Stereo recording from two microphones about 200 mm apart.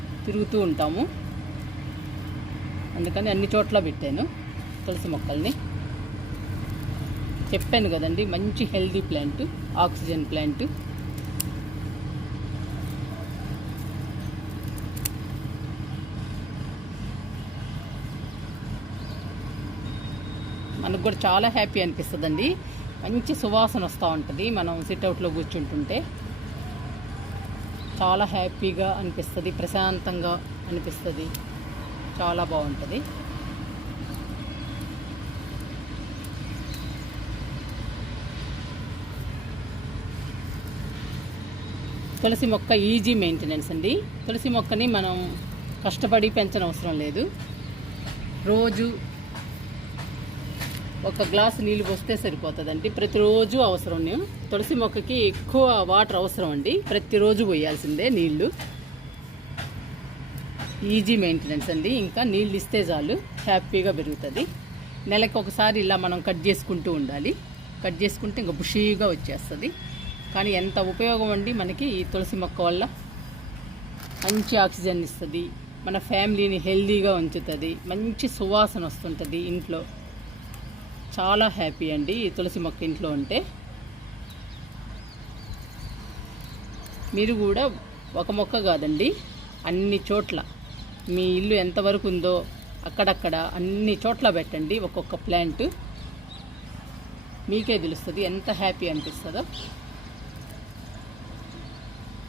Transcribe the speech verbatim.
తిరుగుతూ ఉంటాము, అందుకని అన్ని చోట్ల పెట్టాను తులసి మొక్కల్ని. చెప్పాను కదండి, మంచి హెల్దీ ప్లాంట్, ఆక్సిజన్ ప్లాంట్. మనకు కూడా చాలా హ్యాపీ అనిపిస్తుందండి, మంచి సువాసన వస్తూ ఉంటుంది మనం సిట్అవుట్లో కూర్చుంటుంటే. చాలా హ్యాపీగా అనిపిస్తుంది, ప్రశాంతంగా అనిపిస్తుంది, చాలా బాగుంటుంది. తులసి మొక్క ఈజీ మెయింటెనెన్స్ అండి. తులసి మొక్కని మనం కష్టపడి పెంచనవసరం లేదు. రోజు ఒక గ్లాసు నీళ్ళు పోస్తే సరిపోతుందండి. ప్రతిరోజు అవసరం. తులసి మొక్కకి ఎక్కువ వాటర్ అవసరం అండి, ప్రతిరోజు పోయాల్సిందే నీళ్ళు. ఈజీ మెయింటెనెన్స్ అండి. ఇంకా నీళ్ళు ఇస్తే చాలు, హ్యాపీగా పెరుగుతుంది. నెలకు ఒకసారి ఇలా మనం కట్ చేసుకుంటూ ఉండాలి. కట్ చేసుకుంటే ఇంకా బుషీగా వచ్చేస్తుంది. కానీ ఎంత ఉపయోగం అండి మనకి ఈ తులసి మొక్క వల్ల. మంచి ఆక్సిజన్ ఇస్తుంది, మన ఫ్యామిలీని హెల్దీగా ఉంచుతుంది, మంచి సువాసన వస్తుంటుంది ఇంట్లో. చాలా హ్యాపీ అండి ఈ తులసి మొక్క ఇంట్లో ఉంటే. మీరు కూడా ఒక మొక్క కాదండి, అన్ని చోట్ల మీ ఇల్లు ఎంతవరకు ఉందో అక్కడక్కడ అన్ని చోట్ల పెట్టండి ఒక్కొక్క ప్లాంట్. మీకే తెలుస్తుంది ఎంత హ్యాపీ అనిపిస్తుందో.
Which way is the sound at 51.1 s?
40° right (ahead or behind).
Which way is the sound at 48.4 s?
50° right (ahead or behind).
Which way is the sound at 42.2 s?
35° right (ahead or behind).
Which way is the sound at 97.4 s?
35° right (ahead or behind).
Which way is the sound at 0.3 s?
30° right (ahead or behind).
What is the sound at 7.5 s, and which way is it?
Speech, 35° right (ahead or behind).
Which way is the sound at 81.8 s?
35° right (ahead or behind).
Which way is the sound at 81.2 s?
35° right (ahead or behind).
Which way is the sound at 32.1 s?
35° right (ahead or behind).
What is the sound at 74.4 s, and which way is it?
Speech, 25° right (ahead or behind).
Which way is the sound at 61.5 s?
45° right (ahead or behind).